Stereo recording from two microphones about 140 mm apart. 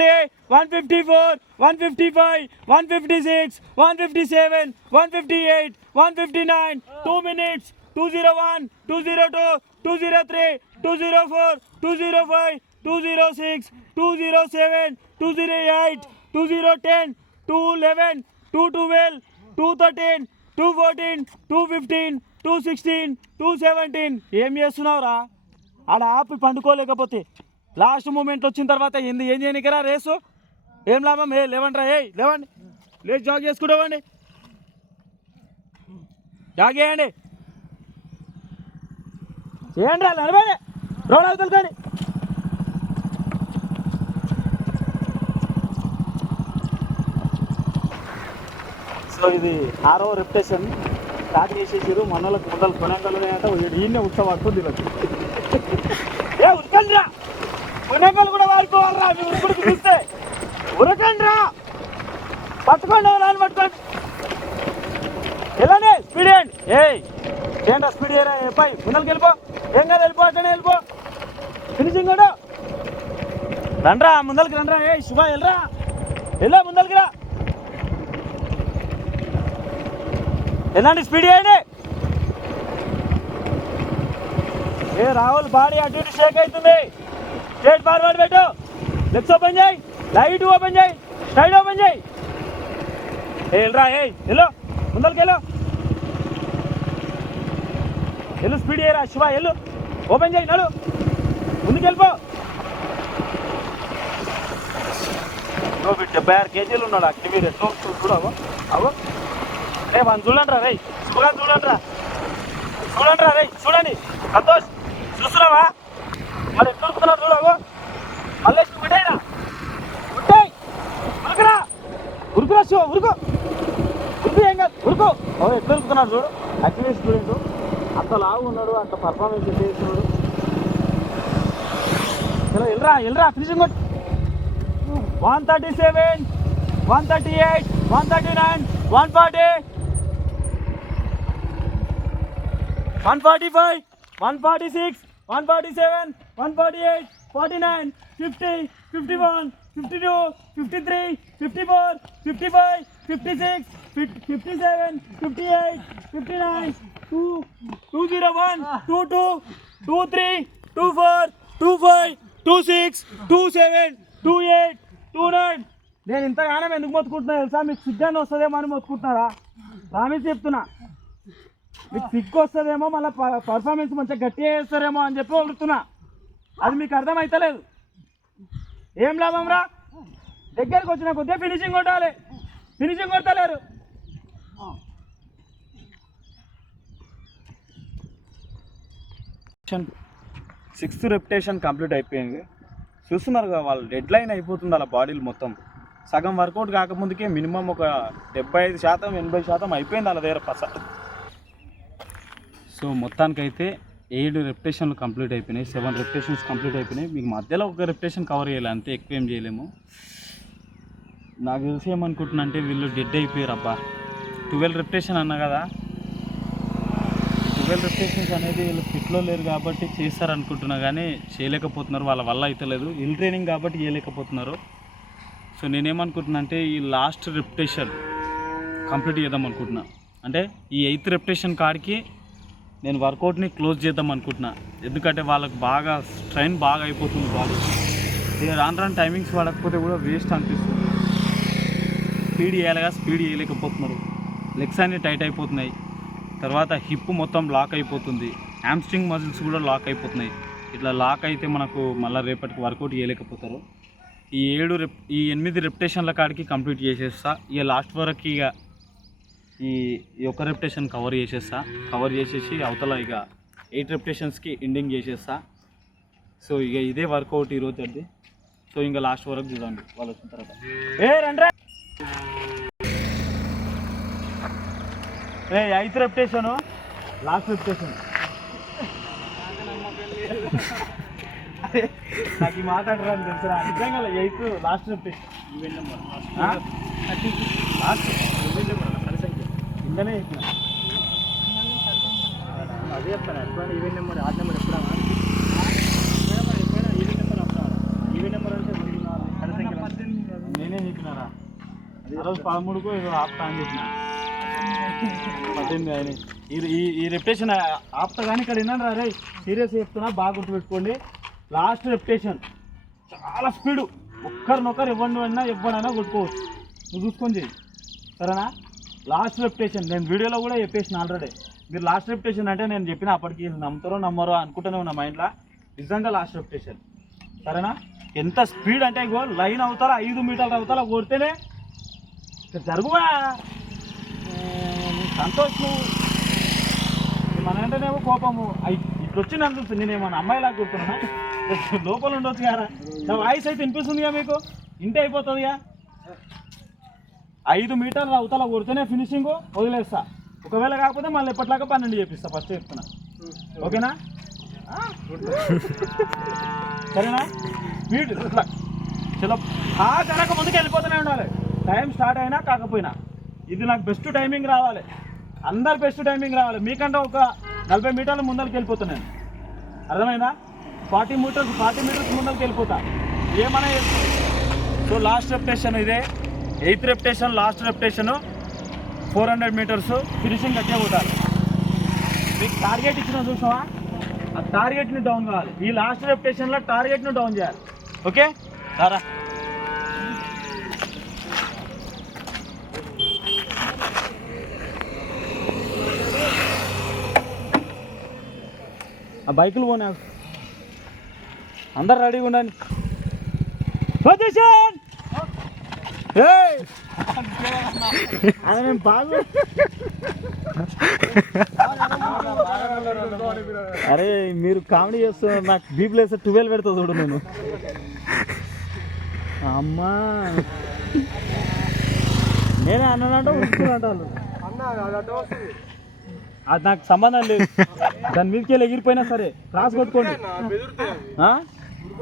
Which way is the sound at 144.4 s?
5° left (ahead or behind).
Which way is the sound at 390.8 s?
30° right (ahead or behind).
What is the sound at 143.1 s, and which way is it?
Speech, 30° right (ahead or behind).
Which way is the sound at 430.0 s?
15° right (ahead or behind).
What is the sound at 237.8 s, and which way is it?
Vehicle, 90° right.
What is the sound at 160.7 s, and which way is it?
A man's voice, 5° right (ahead or behind).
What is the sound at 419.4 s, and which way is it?
Speech, 70° left (ahead or behind).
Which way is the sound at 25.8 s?
60° right (ahead or behind).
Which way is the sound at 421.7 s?
80° right.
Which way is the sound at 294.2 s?
10° right (ahead or behind).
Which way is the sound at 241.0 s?
45° right (ahead or behind).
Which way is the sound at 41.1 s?
35° left (ahead or behind).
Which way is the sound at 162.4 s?
65° right (ahead or behind).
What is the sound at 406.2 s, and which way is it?
Speech, 65° left (ahead or behind).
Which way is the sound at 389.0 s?
20° left (ahead or behind).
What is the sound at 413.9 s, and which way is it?
Speech, 80° left.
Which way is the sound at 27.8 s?
90° right.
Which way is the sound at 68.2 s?
30° left (ahead or behind).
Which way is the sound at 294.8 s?
50° right (ahead or behind).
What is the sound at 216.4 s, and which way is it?
Vehicle, 20° left (ahead or behind).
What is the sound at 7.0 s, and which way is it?
Speech, 75° right (ahead or behind).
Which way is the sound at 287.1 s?
45° right (ahead or behind).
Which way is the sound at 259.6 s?
10° right (ahead or behind).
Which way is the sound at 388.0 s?
35° right (ahead or behind).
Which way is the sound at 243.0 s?
90° right.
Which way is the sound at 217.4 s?
40° right (ahead or behind).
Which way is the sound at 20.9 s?
90° right.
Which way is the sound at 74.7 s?
50° left (ahead or behind).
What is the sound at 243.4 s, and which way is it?
Vehicle, 90° right.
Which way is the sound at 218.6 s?
90° right.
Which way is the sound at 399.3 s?
90° left.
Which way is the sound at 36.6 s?
90° right.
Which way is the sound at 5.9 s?
90° right.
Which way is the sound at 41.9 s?
25° left (ahead or behind).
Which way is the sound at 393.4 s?
15° left (ahead or behind).